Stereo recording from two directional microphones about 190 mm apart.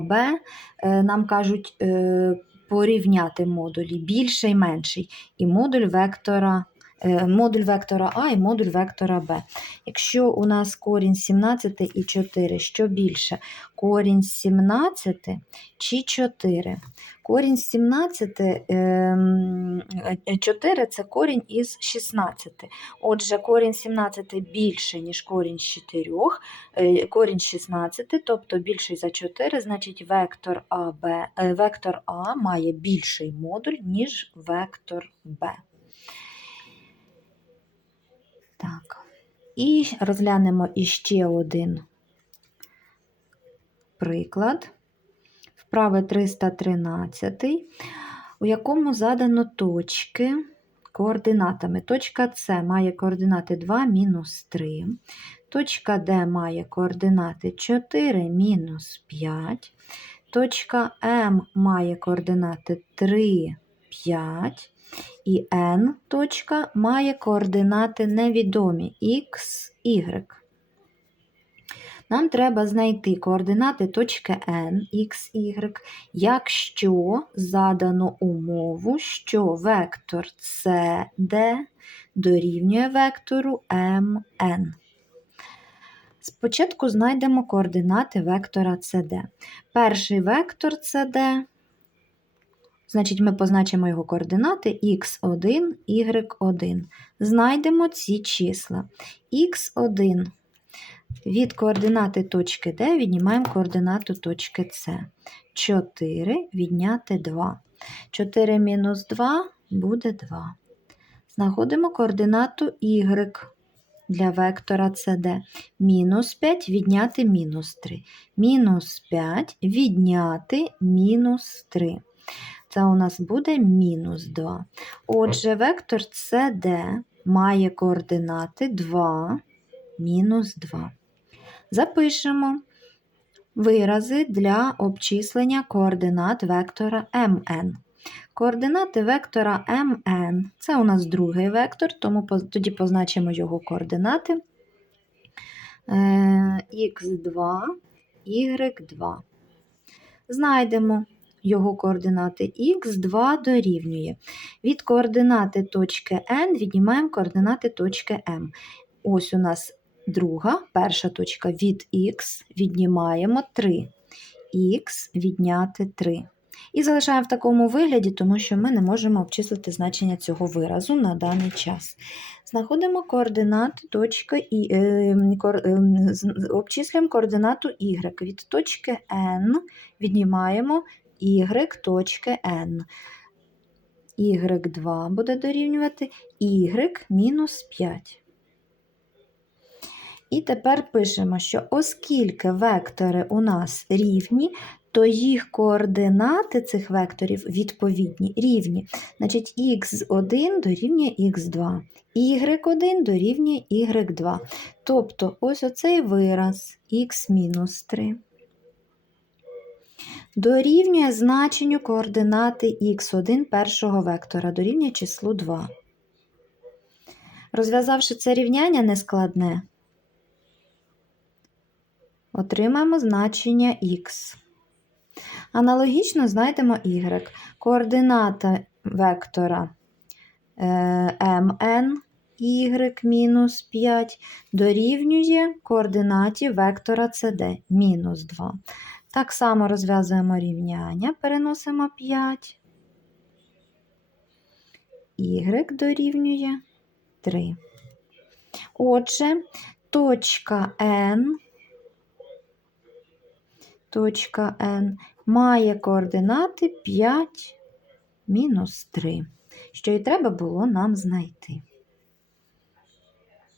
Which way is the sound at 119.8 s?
5° right (ahead or behind).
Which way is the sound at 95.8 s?
5° right (ahead or behind).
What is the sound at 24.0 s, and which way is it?
Speech, 5° left (ahead or behind).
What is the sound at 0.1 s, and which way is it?
Speech, 5° left (ahead or behind).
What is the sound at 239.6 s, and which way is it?
Speech, 15° left (ahead or behind).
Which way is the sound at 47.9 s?
Centre (ahead or behind).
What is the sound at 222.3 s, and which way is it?
Speech, 15° left (ahead or behind).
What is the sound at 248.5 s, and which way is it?
Speech, 20° left (ahead or behind).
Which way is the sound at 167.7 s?
Centre (ahead or behind).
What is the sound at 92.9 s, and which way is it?
Speech, 5° right (ahead or behind).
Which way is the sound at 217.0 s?
15° left (ahead or behind).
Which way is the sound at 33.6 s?
10° left (ahead or behind).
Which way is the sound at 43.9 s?
Centre (ahead or behind).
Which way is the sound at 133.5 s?
5° right (ahead or behind).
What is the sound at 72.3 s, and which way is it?
Speech, 10° right (ahead or behind).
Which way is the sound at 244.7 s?
15° left (ahead or behind).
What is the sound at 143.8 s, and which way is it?
A woman's voice, 5° left (ahead or behind).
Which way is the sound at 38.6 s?
Centre (ahead or behind).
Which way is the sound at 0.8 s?
5° right (ahead or behind).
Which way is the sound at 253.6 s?
15° left (ahead or behind).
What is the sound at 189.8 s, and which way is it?
Speech, 15° left (ahead or behind).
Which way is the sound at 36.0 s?
5° left (ahead or behind).